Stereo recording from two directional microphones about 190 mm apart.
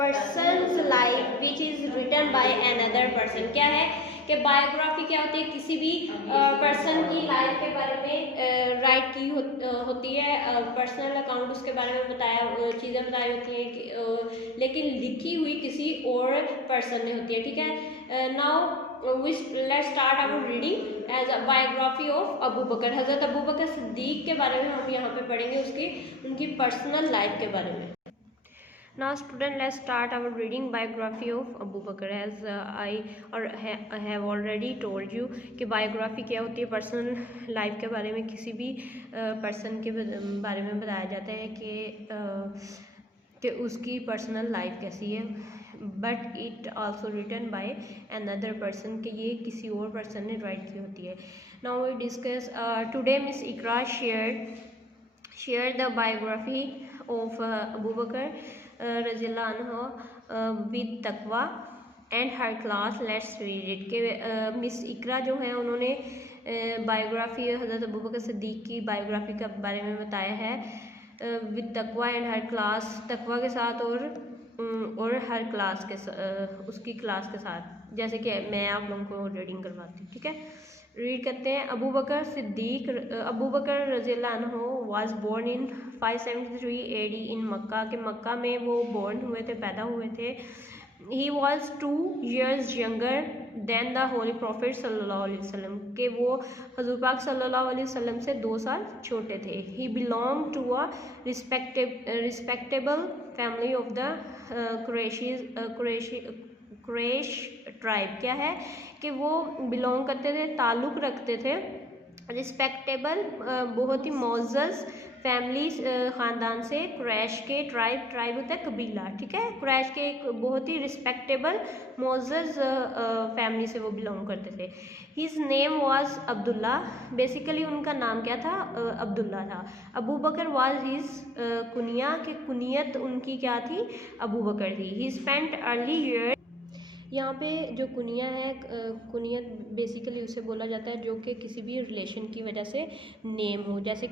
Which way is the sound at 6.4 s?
25° left (ahead or behind).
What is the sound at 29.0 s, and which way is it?
A woman's voice, 5° right (ahead or behind).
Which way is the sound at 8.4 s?
20° left (ahead or behind).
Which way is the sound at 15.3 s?
30° left (ahead or behind).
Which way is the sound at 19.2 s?
25° left (ahead or behind).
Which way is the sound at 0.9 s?
20° left (ahead or behind).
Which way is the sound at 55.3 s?
15° right (ahead or behind).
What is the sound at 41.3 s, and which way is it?
A woman's voice, 15° right (ahead or behind).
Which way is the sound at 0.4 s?
15° left (ahead or behind).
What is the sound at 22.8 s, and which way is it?
A woman's voice, 25° left (ahead or behind).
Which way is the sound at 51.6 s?
20° right (ahead or behind).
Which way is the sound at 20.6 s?
25° left (ahead or behind).